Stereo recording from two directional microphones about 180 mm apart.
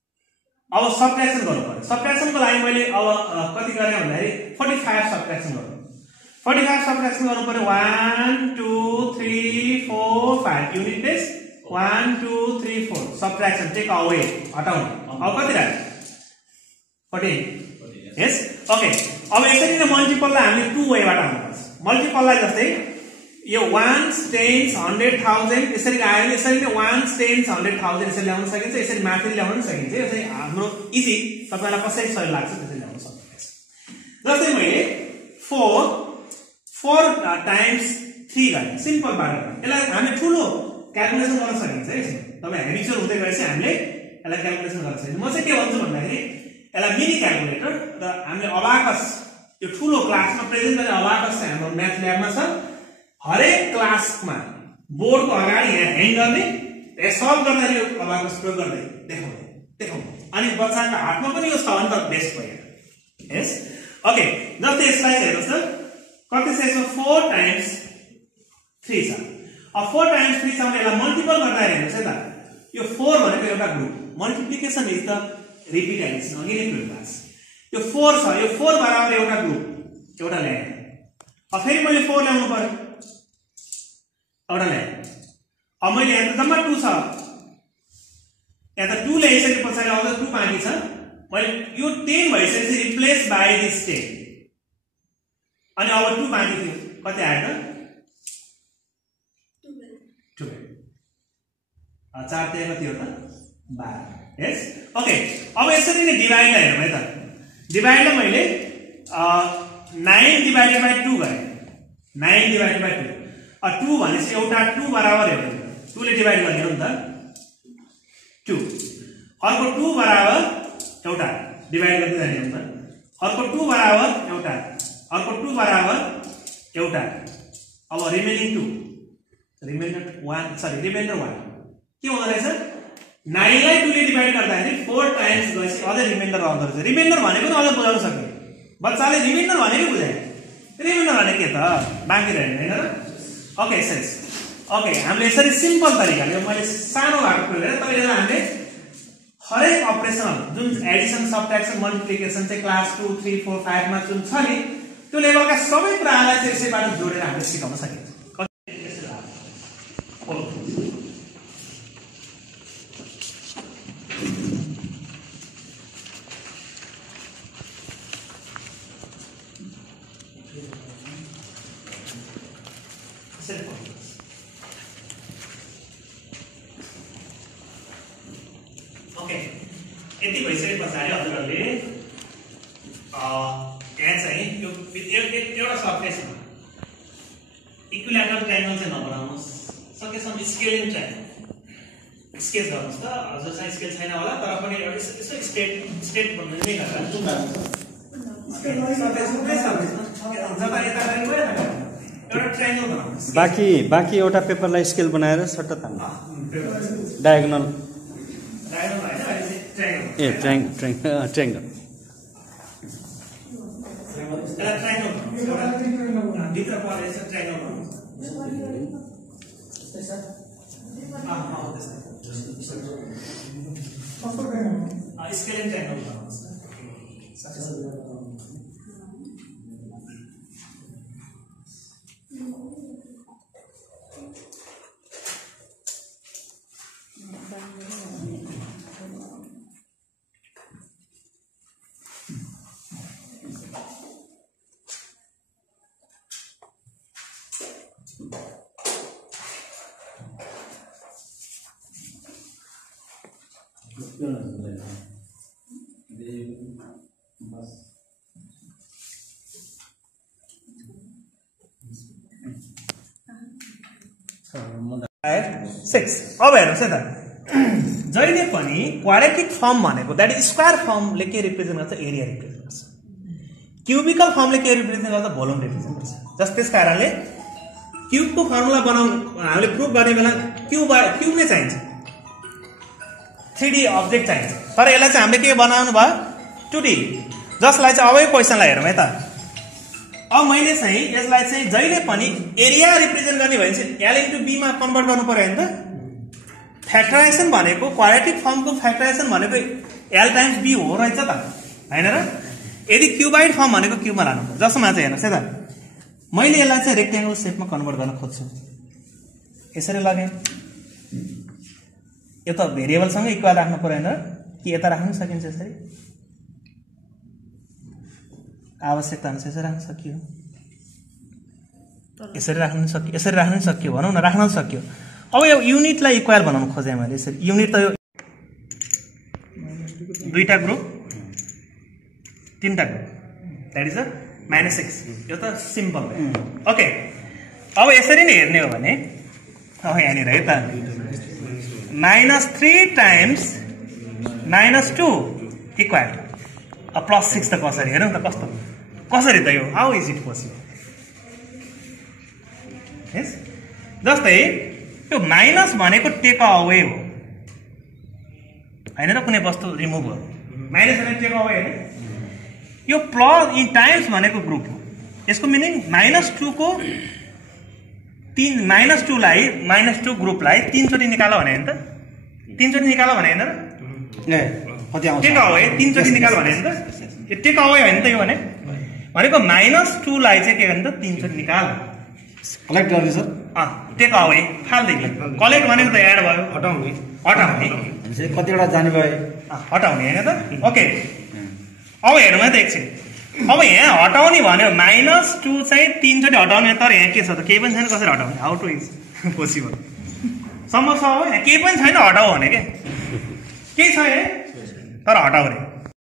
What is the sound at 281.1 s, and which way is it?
Speech, 30° right (ahead or behind).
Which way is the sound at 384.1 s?
10° left (ahead or behind).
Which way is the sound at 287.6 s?
5° right (ahead or behind).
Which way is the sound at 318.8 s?
15° left (ahead or behind).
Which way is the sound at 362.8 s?
10° left (ahead or behind).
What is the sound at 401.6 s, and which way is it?
A man's voice, centre (ahead or behind).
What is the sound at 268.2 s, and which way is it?
Speech, 30° left (ahead or behind).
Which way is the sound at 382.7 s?
55° left (ahead or behind).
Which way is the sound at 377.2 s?
10° right (ahead or behind).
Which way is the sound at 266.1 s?
15° left (ahead or behind).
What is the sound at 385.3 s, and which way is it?
A man's voice, centre (ahead or behind).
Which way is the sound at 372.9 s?
Centre (ahead or behind).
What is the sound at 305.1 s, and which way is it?
Speech, 15° left (ahead or behind).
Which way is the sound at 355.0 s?
10° left (ahead or behind).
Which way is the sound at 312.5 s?
15° left (ahead or behind).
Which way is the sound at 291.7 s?
15° left (ahead or behind).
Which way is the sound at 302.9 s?
5° right (ahead or behind).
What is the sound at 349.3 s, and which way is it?
A man's voice, centre (ahead or behind).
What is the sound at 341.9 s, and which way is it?
Speech, 15° left (ahead or behind).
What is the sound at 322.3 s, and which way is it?
A man's voice, 5° left (ahead or behind).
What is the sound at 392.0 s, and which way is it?
A man's voice, centre (ahead or behind).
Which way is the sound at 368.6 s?
10° left (ahead or behind).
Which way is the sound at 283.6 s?
10° right (ahead or behind).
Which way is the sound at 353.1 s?
10° right (ahead or behind).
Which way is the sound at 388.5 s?
35° left (ahead or behind).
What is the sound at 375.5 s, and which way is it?
Speech, 10° right (ahead or behind).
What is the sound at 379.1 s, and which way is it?
A man's voice, 10° left (ahead or behind).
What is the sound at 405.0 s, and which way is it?
A man's voice, centre (ahead or behind).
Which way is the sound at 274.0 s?
20° right (ahead or behind).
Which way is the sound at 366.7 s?
30° left (ahead or behind).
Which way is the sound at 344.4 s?
10° left (ahead or behind).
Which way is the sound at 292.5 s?
20° right (ahead or behind).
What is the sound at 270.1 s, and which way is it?
A man's voice, 25° right (ahead or behind).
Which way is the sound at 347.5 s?
10° left (ahead or behind).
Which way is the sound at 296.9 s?
20° right (ahead or behind).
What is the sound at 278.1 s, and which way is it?
Speech, 35° right (ahead or behind).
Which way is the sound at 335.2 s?
10° right (ahead or behind).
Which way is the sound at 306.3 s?
25° left (ahead or behind).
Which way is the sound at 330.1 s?
5° left (ahead or behind).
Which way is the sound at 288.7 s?
15° left (ahead or behind).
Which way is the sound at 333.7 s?
10° right (ahead or behind).